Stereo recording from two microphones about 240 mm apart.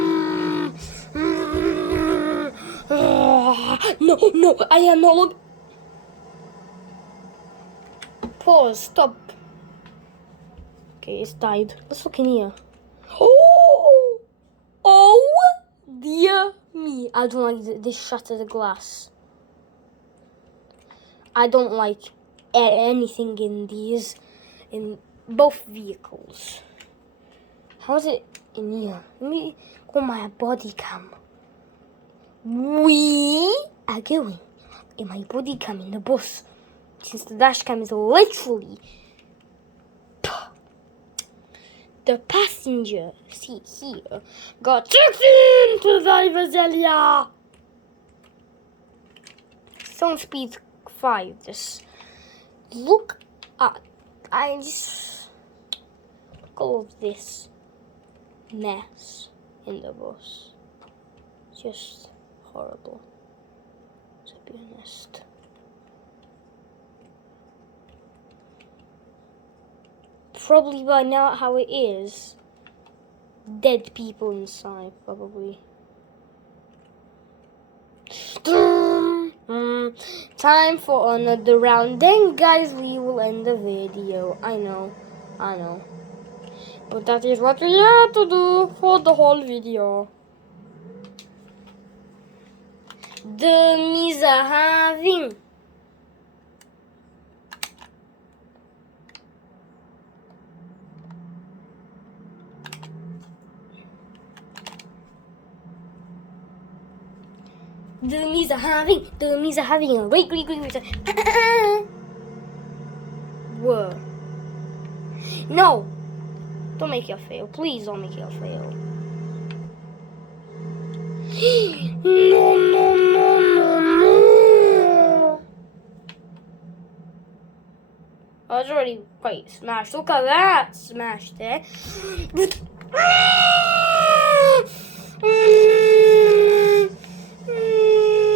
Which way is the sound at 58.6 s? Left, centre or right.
Right.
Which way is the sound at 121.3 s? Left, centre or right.
Centre.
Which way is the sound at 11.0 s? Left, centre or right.
Centre.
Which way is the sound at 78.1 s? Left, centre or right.
Right.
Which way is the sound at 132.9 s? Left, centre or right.
Centre.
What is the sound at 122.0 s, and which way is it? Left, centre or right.
Music, left.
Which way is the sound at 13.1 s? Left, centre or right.
Right.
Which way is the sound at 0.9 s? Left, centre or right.
Centre.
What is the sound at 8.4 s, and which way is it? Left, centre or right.
A woman's voice, right.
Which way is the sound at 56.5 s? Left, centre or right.
Right.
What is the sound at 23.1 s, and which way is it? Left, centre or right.
Speech, right.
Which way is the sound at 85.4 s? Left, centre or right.
Centre.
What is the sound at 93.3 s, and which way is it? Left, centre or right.
Music, right.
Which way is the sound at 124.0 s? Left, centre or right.
Right.